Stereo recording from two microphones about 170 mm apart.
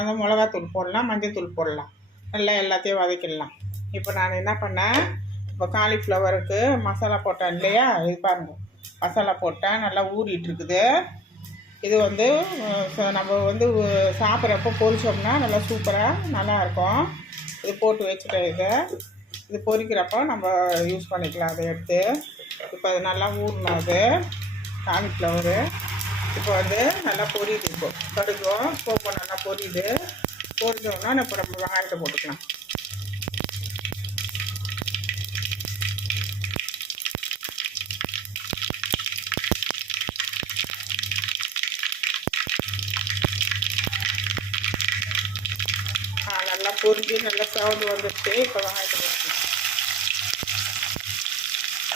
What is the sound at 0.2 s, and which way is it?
Speech, 25° left (ahead or behind).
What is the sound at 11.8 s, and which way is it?
Speech, 30° left (ahead or behind).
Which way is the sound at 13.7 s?
35° left (ahead or behind).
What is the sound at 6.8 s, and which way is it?
Speech, 30° left (ahead or behind).